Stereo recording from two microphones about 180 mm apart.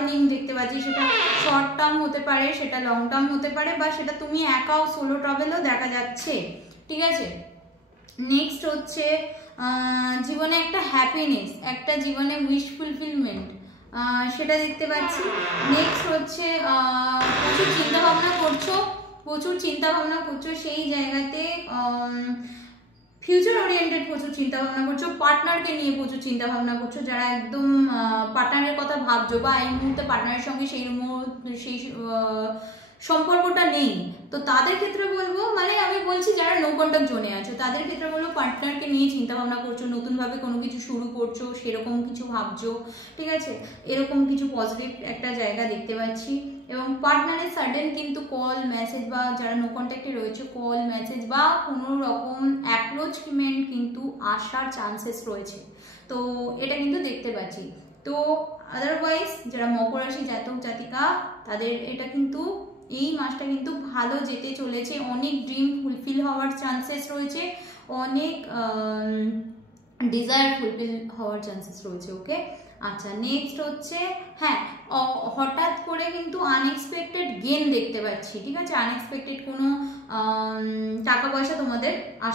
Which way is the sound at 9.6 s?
15° left (ahead or behind).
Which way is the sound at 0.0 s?
20° left (ahead or behind).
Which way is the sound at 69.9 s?
20° left (ahead or behind).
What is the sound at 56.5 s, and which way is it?
A woman's voice, 20° left (ahead or behind).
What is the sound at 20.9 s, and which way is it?
A woman's voice, 20° left (ahead or behind).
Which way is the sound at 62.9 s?
20° left (ahead or behind).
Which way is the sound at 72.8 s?
20° left (ahead or behind).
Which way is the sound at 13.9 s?
20° left (ahead or behind).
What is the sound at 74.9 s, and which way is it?
A woman's voice, 20° left (ahead or behind).